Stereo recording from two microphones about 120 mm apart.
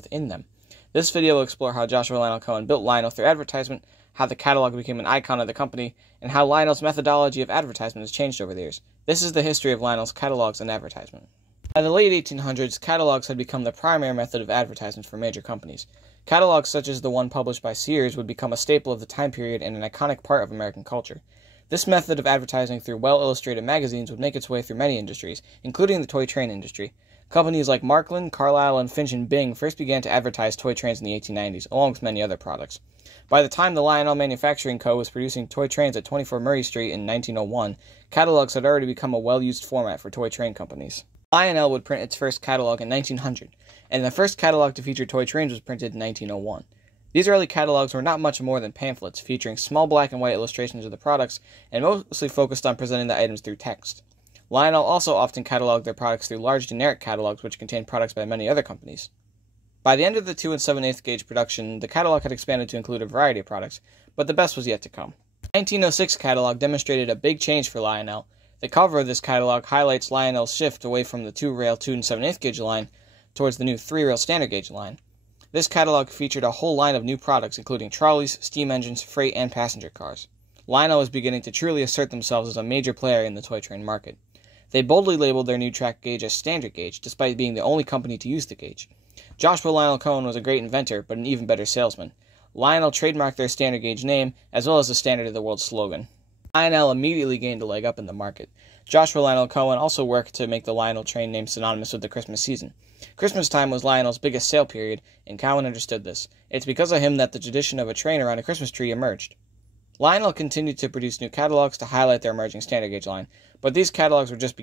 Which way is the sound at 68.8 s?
20° right (ahead or behind).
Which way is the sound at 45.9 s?
20° right (ahead or behind).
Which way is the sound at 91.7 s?
30° right (ahead or behind).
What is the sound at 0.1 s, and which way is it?
Speech, 20° right (ahead or behind).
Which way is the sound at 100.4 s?
25° right (ahead or behind).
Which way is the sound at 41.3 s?
15° right (ahead or behind).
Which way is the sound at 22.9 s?
30° right (ahead or behind).